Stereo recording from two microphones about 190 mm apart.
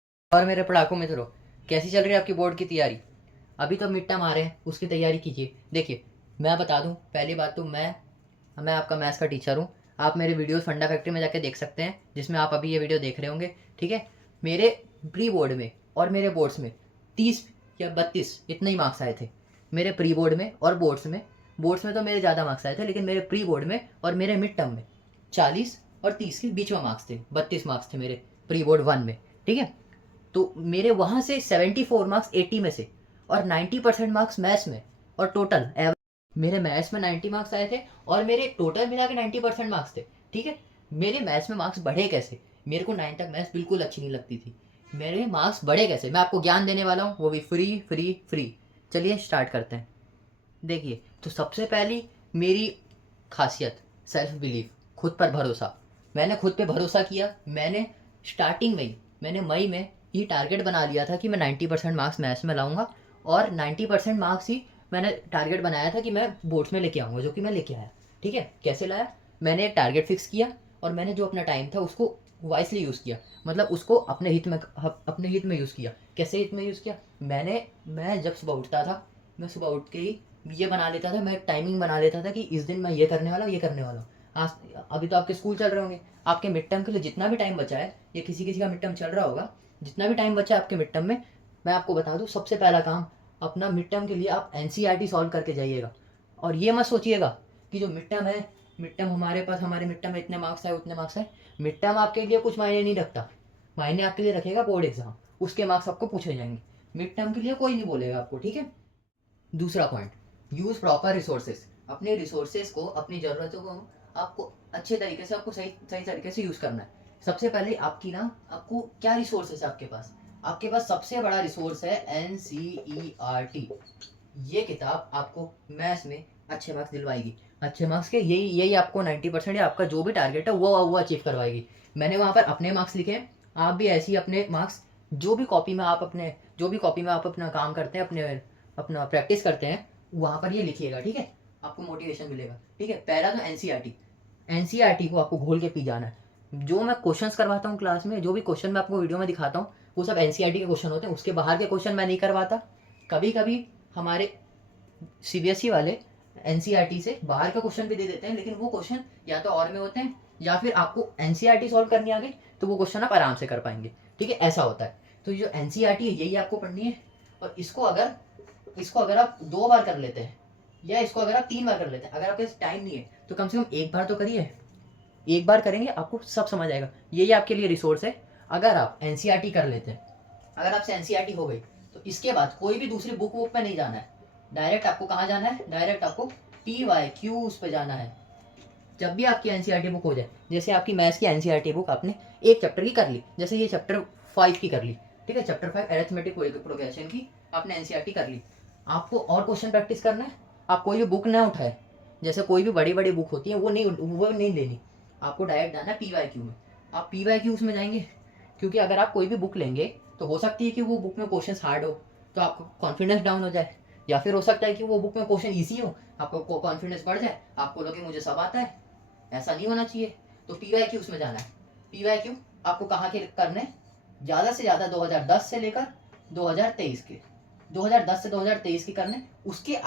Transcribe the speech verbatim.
और मेरे पढ़ाकू मित्रों, कैसी चल रही है आपकी बोर्ड की तैयारी? अभी तो मिड टर्म आ रहे हैं, उसकी तैयारी कीजिए। देखिए मैं बता दूं, पहली बात तो मैं मैं आपका मैथ्स का टीचर हूं। आप मेरे वीडियोस फंडा फैक्ट्री में जाके देख सकते हैं, जिसमें आप अभी ये वीडियो देख रहे होंगे। ठीक है, मेरे प्री बोर्ड में और मेरे बोर्ड्स में तीस या बत्तीस इतने ही मार्क्स आए थे। मेरे प्री बोर्ड में और बोर्ड्स में बोर्ड्स में तो मेरे ज़्यादा मार्क्स आए थे, लेकिन मेरे प्री बोर्ड में और मेरे मिड टर्म में चालीस और तीस के बीच में मार्क्स थे। बत्तीस मार्क्स थे मेरे प्री बोर्ड वन में। ठीक है, तो मेरे वहाँ से चौहत्तर मार्क्स अस्सी में से और नब्बे परसेंट मार्क्स मैथ्स में, और टोटल मेरे मैथ्स में नब्बे मार्क्स आए थे और मेरे टोटल मिला के नब्बे परसेंट मार्क्स थे। ठीक है, मेरे मैथ्स में मार्क्स बढ़े कैसे? मेरे को नाइन तक मैथ्स बिल्कुल अच्छी नहीं लगती थी, मेरे मार्क्स बढ़े कैसे? मैं आपको ज्ञान देने वाला हूँ, वो भी फ्री फ्री फ्री। चलिए स्टार्ट करते हैं। देखिए, तो सबसे पहली मेरी खासियत सेल्फ बिलीफ, खुद पर भरोसा। मैंने खुद पे भरोसा किया। मैंने स्टार्टिंग में ही मैंने मई में ये टारगेट बना लिया था कि मैं नब्बे परसेंट मार्क्स मैथ्स में लाऊंगा, और नब्बे परसेंट मार्क्स ही मैंने टारगेट बनाया था कि मैं बोर्ड्स में लेके आऊँगा, जो कि मैं लेके आया। ठीक है, कैसे लाया? मैंने एक टारगेट फिक्स किया और मैंने जो अपना टाइम था उसको वाइसली यूज़ किया, मतलब उसको अपने हित में अपने हित में यूज़ किया। कैसे हित में यूज़ किया? मैंने मैं जब सुबह उठता था, मैं सुबह उठ के ही ये बना लेता था, मैं टाइमिंग बना लेता था कि इस दिन मैं ये करने वाला हूँ, ये करने वाला हूँ। आज अभी तो आपके स्कूल चल रहे होंगे, आपके मिड टर्म के लिए जितना भी टाइम बचा है, या किसी किसी का मिड टर्म चल रहा होगा, जितना भी टाइम बचा है आपके मिड टर्म में, मैं आपको बता दूँ, सबसे पहला काम अपना मिड टर्म के लिए आप N C E R T solve करके जाइएगा। और ये मत सोचिएगा कि जो मिड टर्म है, मिड टर्म हमारे पास हमारे मिड टर्म में इतने मार्क्स आए उतने मार्क्स आए। मिड टर्म आपके लिए कुछ मायने नहीं रखता, मायने आपके लिए रखेगा बोर्ड एग्जाम, उसके मार्क्स आपको पूछे जाएंगे। मिड टर्म के लिए कोई नहीं बोलेगा आपको। ठीक है, दूसरा पॉइंट, यूज़ प्रॉपर रिसोर्सेज। अपने रिसोर्सेज को, अपनी ज़रूरतों को आपको अच्छे तरीके से, आपको सही सही तरीके से यूज़ करना है। सबसे पहले आपकी ना, आपको क्या रिसोर्सेज है आपके पास? आपके पास सबसे बड़ा रिसोर्स है N C E R T. ये किताब आपको मैथ्स में अच्छे मार्क्स दिलवाएगी, अच्छे मार्क्स के यही यही आपको नब्बे परसेंट या आपका जो भी टारगेट है वो वो अचीव करवाएगी। मैंने वहाँ पर अपने मार्क्स लिखे हैं, आप भी ऐसे ही अपने मार्क्स, जो भी कॉपी में आप अपने जो भी कॉपी में आप अपना काम करते हैं, अपने अपना प्रैक्टिस करते हैं, वहाँ पर ये लिखिएगा। ठीक है, आपको मोटिवेशन मिलेगा। ठीक है, पहला तो N C E R T. N C E R T को आपको घोल के पी जाना है। जो मैं क्वेश्चंस करवाता हूँ क्लास में, जो भी क्वेश्चन मैं आपको वीडियो में दिखाता हूँ, वो सब N C E R T के क्वेश्चन होते हैं। उसके बाहर के क्वेश्चन मैं नहीं करवाता। कभी कभी हमारे सी बी एस ई वाले N C E R T से बाहर का क्वेश्चन भी दे देते हैं, लेकिन वो क्वेश्चन या तो और में होते हैं, या फिर आपको N C E R T solve करनी आ गई तो वो क्वेश्चन आप आराम से कर पाएंगे। ठीक है, ऐसा होता है। तो जो N C E R T है यही आपको पढ़नी है, और इसको अगर इसको अगर आप दो बार कर लेते हैं, या इसको अगर आप तीन बार कर लेते हैं, अगर आपके पास टाइम नहीं है तो कम से कम एक बार तो करिए। एक बार करेंगे आपको सब समझ आएगा। यही आपके लिए रिसोर्स है। अगर आप N C E R T कर लेते हैं, अगर आपसे N C E R T हो गई, तो इसके बाद कोई भी दूसरी बुक बुक पे नहीं जाना है। डायरेक्ट आपको कहाँ जाना है? डायरेक्ट आपको पी वाई क्यूज पे जाना है। जब भी आपकी N C E R T book हो जाए, जैसे आपकी मैथ्स की N C E R T book आपने एक चैप्टर की कर ली, जैसे ये चैप्टर फाइव की कर ली। ठीक है, चैप्टर फाइव अरिथमेटिक प्रोग्रेशन की आपने N C E R T कर ली। आपको और क्वेश्चन प्रैक्टिस करना है। आप कोई भी बुक ना उठाए, जैसे कोई भी बड़ी बड़ी बुक होती है वो नहीं वो नहीं लेनी। आपको डायरेक्ट जाना है पी वाई क्यू में। आप पी वाई क्यूज में जाएंगे, क्योंकि अगर आप कोई भी बुक लेंगे तो हो सकती है कि वो बुक में क्वेश्चन हार्ड हो तो आपको कॉन्फिडेंस डाउन हो जाए, या फिर हो सकता है कि वो बुक में क्वेश्चन ईजी हो, आपको कॉन्फिडेंस बढ़ जाए, आपको लगे मुझे सब आता है। ऐसा नहीं होना चाहिए। तो पी वाई क्यूज में जाना है। पी वाई क्यू आपको कहाँ के करने? ज़्यादा से ज़्यादा दो हज़ार दस से लेकर दो हज़ार तेईस के, दो हज़ार दस से दो हज़ार तेईस के करने। उसके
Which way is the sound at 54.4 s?
25° left (ahead or behind).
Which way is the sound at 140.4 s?
65° left (ahead or behind).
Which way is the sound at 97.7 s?
30° right (ahead or behind).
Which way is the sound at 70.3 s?
30° right (ahead or behind).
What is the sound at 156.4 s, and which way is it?
A woman's voice, 55° left (ahead or behind).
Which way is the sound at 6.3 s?
25° right (ahead or behind).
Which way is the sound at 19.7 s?
5° left (ahead or behind).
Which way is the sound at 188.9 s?
65° left (ahead or behind).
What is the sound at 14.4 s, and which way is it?
Speech, 5° right (ahead or behind).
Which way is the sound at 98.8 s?
50° right (ahead or behind).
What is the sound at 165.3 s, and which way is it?
Speech, 60° left (ahead or behind).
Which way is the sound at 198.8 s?
65° left (ahead or behind).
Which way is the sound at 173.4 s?
65° left (ahead or behind).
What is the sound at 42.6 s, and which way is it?
Speech, 35° right (ahead or behind).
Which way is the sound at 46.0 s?
25° right (ahead or behind).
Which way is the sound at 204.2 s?
50° left (ahead or behind).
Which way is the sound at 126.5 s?
60° left (ahead or behind).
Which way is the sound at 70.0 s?
15° right (ahead or behind).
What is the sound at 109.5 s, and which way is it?
Speech, 40° left (ahead or behind).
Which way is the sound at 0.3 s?
10° left (ahead or behind).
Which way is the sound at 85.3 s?
15° left (ahead or behind).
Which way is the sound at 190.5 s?
40° left (ahead or behind).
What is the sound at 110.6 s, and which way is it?
Speech, 60° left (ahead or behind).